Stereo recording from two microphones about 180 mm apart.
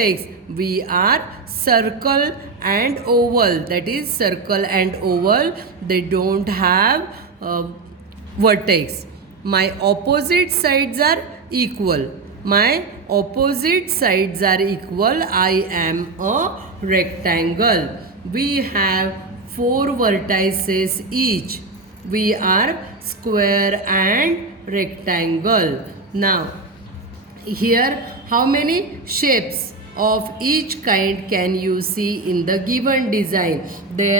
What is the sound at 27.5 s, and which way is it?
Music, 55° right (ahead or behind).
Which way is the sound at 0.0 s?
55° right (ahead or behind).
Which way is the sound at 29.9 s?
55° right (ahead or behind).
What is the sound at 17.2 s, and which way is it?
A woman's voice, 55° right (ahead or behind).